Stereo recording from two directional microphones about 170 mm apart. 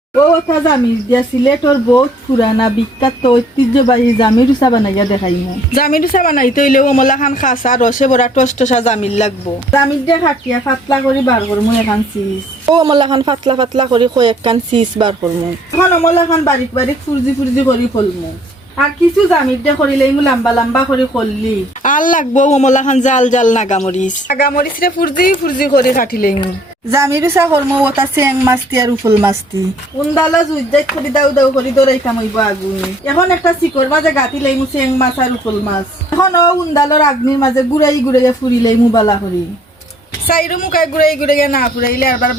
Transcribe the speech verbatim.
ও ওটা জামির দিয়া সিলেটর বহুত পুরানা বিখ্যাত ঐতিহ্যবাহী জামির উষা বানাইয়া দেখাইমু। জামির উষা বানাইতে হইলে ওমলা খান খাসা রসে ভরা টস টসা জামির লাগবো। জামির দিয়ে খাটিয়া পাতলা করে বার করমু এখান চিজ। ও ওমলা খান পাতলা পাতলা করে কয়েকখান চিজ বার করমু। এখন ওমলা খান বারিক বারিক ফুরজি ফুরজি করে ফলমু। আর কিছু জামির দিয়ে করিলে ইমু লম্বা লম্বা করে করলি আর লাগবো ওমলা খান জাল জাল নাগামরিচ। নাগামরিচ রে ফুরজি ফুরজি করে কাটিলে ইমু। জামির উষা করমু ওটা চেং মাছটি আর উফল মাছটি উন্দালা জুই যাই করে দাউ দাউ করে দৌড়াইতাম হইব আগুন। এখন একটা শিকর মাঝে গাঁথি লাইমু চেং মাছ আর উফল মাছ। এখন ও উন্দালর আগ্নির মাঝে গুড়াই গুড়াইয়া ফুরিলাইমু বালা করি। চাইরো মুখায় গুড়াই গুড়াইয়া না ফুরাইলে আবার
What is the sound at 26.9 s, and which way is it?
Speech, 15° right (ahead or behind).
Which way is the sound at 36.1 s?
20° left (ahead or behind).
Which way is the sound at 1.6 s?
25° left (ahead or behind).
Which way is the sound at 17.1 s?
15° left (ahead or behind).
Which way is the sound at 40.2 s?
55° left (ahead or behind).